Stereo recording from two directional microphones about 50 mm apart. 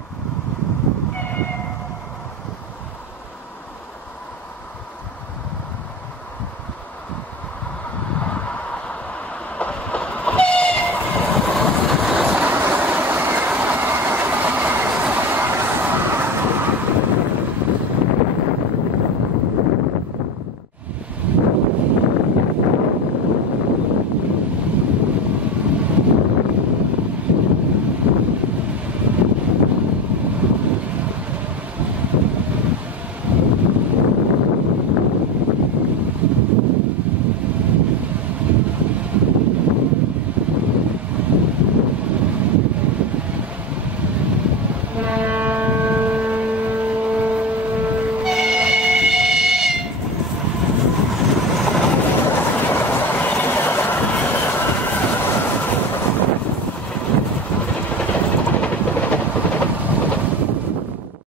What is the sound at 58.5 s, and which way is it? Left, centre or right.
Train, left.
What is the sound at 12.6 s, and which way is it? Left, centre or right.
Train, right.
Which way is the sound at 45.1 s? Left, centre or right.
Right.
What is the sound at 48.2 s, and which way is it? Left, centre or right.
Train, centre.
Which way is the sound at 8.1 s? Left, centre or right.
Left.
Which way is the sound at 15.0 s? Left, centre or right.
Right.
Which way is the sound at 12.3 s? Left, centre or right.
Right.